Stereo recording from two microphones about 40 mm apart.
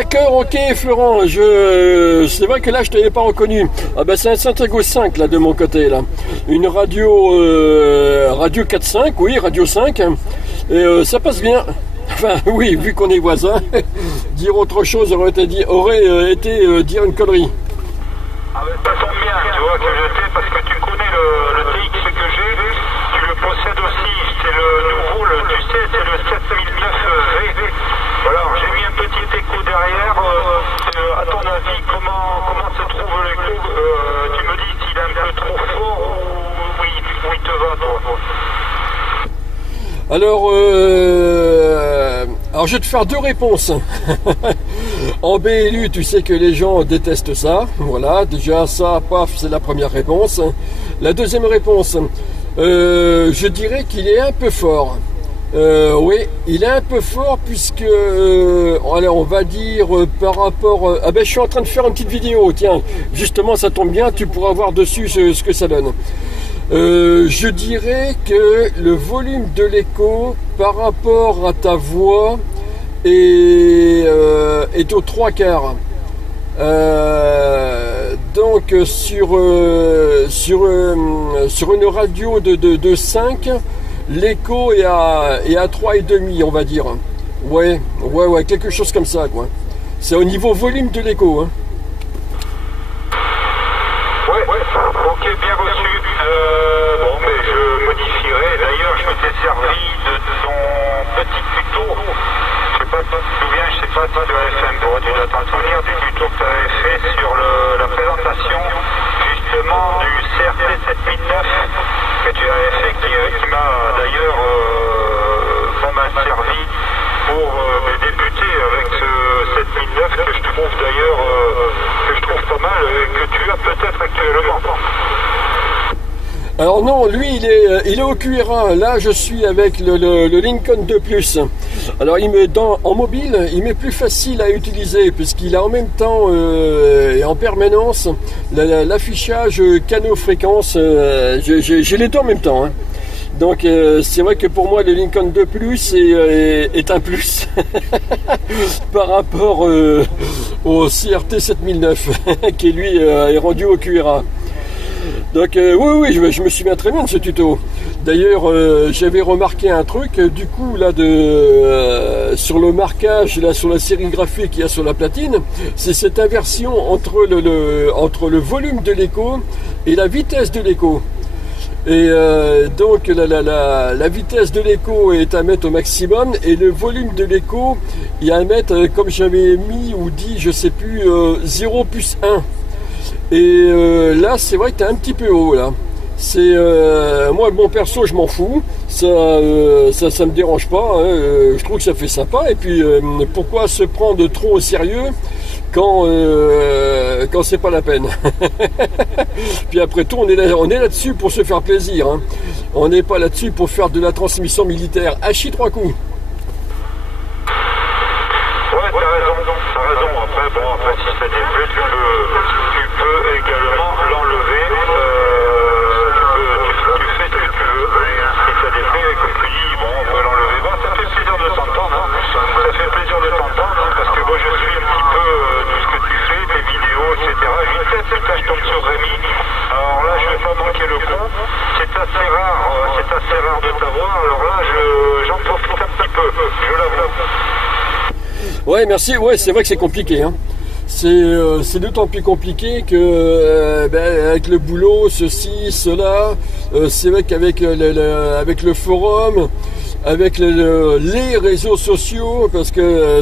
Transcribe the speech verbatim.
D'accord, ok Florent, je c'est vrai que là je ne t'avais pas reconnu. Ah ben c'est un Syntago cinq là de mon côté là. Une radio euh, radio quatre cinq, oui, radio cinq. Et euh, ça passe bien. Enfin oui, vu qu'on est voisins, dire autre chose aurait été, dit, aurait, euh, été euh, dire une connerie. Ah ben ça tombe bien, tu vois, que je sais, parce que tu connais le, le T X que j'ai, tu le possèdes aussi, c'est le nouveau, le, tu sais, c'est le sept mille neuf V. Voilà, j'ai mis un petit écho derrière, euh, à ton avis, comment, comment se trouve l'écho, euh, tu me dis s'il est un peu trop fort ou il, où il te va, toi. Alors, euh, alors, je vais te faire deux réponses. En B L U, tu sais que les gens détestent ça. Voilà, déjà ça, paf, c'est la première réponse. La deuxième réponse, euh, je dirais qu'il est un peu fort. Euh, oui, il est un peu fort puisque, euh, alors on va dire euh, par rapport... Euh, ah ben je suis en train de faire une petite vidéo, tiens, justement ça tombe bien, tu pourras voir dessus ce, ce que ça donne. Euh, je dirais que le volume de l'écho par rapport à ta voix est, euh, est aux trois quarts. Euh, donc sur, euh, sur, euh, sur une radio de, de, de cinq, l'écho est à, est à trois virgule cinq on va dire. Ouais, ouais, ouais, quelque chose comme ça quoi. C'est au niveau volume de l'écho. Hein. Ouais, ouais, ok, bien reçu. Euh, bon, mais je modifierai. D'ailleurs, je m'étais servi de ton petit tuto. Je sais pas si tu te souviens, je sais pas si tu avais fait un peu, tu dois t'en souvenir du tuto que tu avais fait sur le, la présentation justement du C R T sept mille neuf que tu avais fait, qui, qui m'a d'ailleurs euh, pas mal servi pour euh, débuter avec ce sept mille neuf que je trouve d'ailleurs euh, que je trouve pas mal et que tu as peut-être actuellement. Alors non, lui il est, il est au Q R un, là je suis avec le, le, le Lincoln deux plus. Alors il me, dans, en mobile, il m'est plus facile à utiliser puisqu'il a en même temps euh, et en permanence l'affichage la, la, canaux-fréquence, euh, j'ai les deux en même temps. Hein. Donc euh, c'est vrai que pour moi le Lincoln deux plus est, est, est un plus par rapport euh, au C R T sept mille neuf qui lui euh, est rendu au Q R A. Donc euh, oui, oui, je, je me souviens très bien de ce tuto. D'ailleurs, euh, j'avais remarqué un truc, du coup, là, de euh, sur le marquage, là, sur la sérigraphie qu'il y a sur la platine, c'est cette inversion entre le, le, entre le volume de l'écho et la vitesse de l'écho. Et euh, donc, la, la, la, la vitesse de l'écho est à mettre au maximum, et le volume de l'écho est à mettre, comme j'avais mis ou dit, je sais plus, euh, zéro plus un. Et euh, là, c'est vrai que tu es un petit peu haut, là. C'est euh, moi, bon perso, je m'en fous. Ça, euh, ça, ça me dérange pas. Hein. Euh, je trouve que ça fait sympa. Et puis, euh, pourquoi se prendre trop au sérieux quand euh, quand c'est pas la peine. Puis après tout, on est là, on est là-dessus pour se faire plaisir. Hein. On n'est pas là-dessus pour faire de la transmission militaire. Hachi trois coups. Ouais, t'as raison. T'as raison. Après, bon, après, si ça déplaît, tu peux. Également l'enlever, euh, tu, peux, tu, tu fais ce que tu veux, et ça déplaît, comme tu dis, bon, on peut l'enlever. Bon, ça fait plaisir de t'entendre, hein. Ça fait plaisir de t'entendre, parce que moi je suis un petit peu euh, tout ce que tu fais, tes vidéos, et cetera. Vite fait, là je tombe sur Rémi, alors là je vais pas manquer le coup, c'est assez rare, euh, c'est assez rare de t'avoir, alors là j'en profite un petit peu, je l'avoue. Ouais, merci, ouais, c'est vrai que c'est compliqué, hein. C'est euh, d'autant plus compliqué que euh, ben, avec le boulot, ceci, cela, euh, c'est vrai qu'avec le, le, avec le forum, avec le, le, les réseaux sociaux, parce que euh,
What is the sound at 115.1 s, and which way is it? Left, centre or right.
Vehicle, left.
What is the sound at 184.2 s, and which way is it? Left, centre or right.
Speech, centre.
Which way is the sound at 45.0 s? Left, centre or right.
Centre.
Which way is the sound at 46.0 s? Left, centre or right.
Centre.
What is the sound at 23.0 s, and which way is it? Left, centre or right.
Radio, centre.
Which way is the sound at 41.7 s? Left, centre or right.
Centre.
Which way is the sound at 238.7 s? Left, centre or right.
Centre.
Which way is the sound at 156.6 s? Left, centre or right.
Centre.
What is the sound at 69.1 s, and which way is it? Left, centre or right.
Speech, centre.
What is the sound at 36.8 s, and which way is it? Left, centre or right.
Vehicle, left.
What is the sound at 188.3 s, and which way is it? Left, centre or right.
Speech, centre.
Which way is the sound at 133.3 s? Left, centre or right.
Centre.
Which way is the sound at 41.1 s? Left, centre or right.
Left.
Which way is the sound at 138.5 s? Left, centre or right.
Centre.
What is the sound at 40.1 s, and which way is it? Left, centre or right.
Speech, centre.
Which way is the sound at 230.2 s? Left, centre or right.
Centre.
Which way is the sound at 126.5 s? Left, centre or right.
Centre.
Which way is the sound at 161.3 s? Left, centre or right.
Centre.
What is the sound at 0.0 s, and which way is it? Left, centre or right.
Speech, centre.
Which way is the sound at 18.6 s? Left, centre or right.
Left.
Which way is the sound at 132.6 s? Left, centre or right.
Centre.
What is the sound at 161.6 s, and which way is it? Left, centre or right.
Speech, centre.